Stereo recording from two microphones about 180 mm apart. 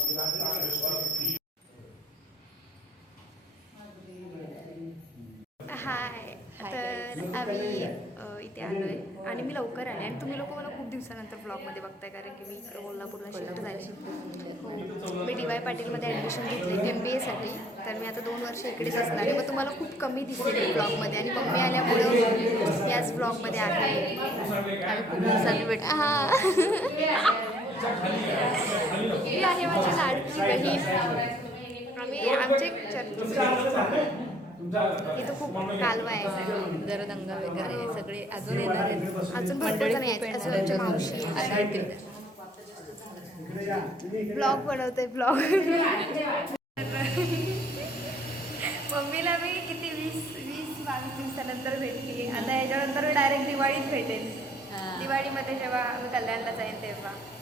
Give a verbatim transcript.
हाय, तर आम्ही इथे आलोय आणि मी लवकर आले आणि तुम्ही लोक मला खूप दिवसानंतर ब्लॉगमध्ये बघताय कारण की मी इकडे कोल्हापूरला शिफ्ट झाली. हो, मी डी वाय पाटीलमध्ये ॲडमिशन घेतली एम बी एसाठी. तर मी आता दोन वर्ष इकडेच असणार आहे. मग तुम्हाला खूप कमी दिसेल ब्लॉगमध्ये आणि मम्मी आल्यामुळं याच ब्लॉगमध्ये आहे. आम्ही खूप दिवसांनी भेट हां ही आहे माझी लाडकी बहीण. आम्ही आमचे चर्च इथं खूप कालवा आहे, जरा दंगा वगैरे सगळे अजून येणार आहेत. अजून भरपूर जण आहेत. अजून आमच्या मावशी ब्लॉग बनवतोय ब्लॉग. मम्मीला मी किती वीस वीस बावीस दिवसानंतर भेटली. आता याच्यानंतर डायरेक्ट दिवाळीत भेटेल. दिवाळीमध्ये जेव्हा आम्ही कल्याणला जाईन तेव्हा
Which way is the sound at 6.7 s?
10° left (ahead or behind).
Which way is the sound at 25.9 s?
15° left (ahead or behind).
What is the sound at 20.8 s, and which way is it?
Speech, 15° left (ahead or behind).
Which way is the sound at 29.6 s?
5° left (ahead or behind).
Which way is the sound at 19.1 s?
15° left (ahead or behind).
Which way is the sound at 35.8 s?
15° left (ahead or behind).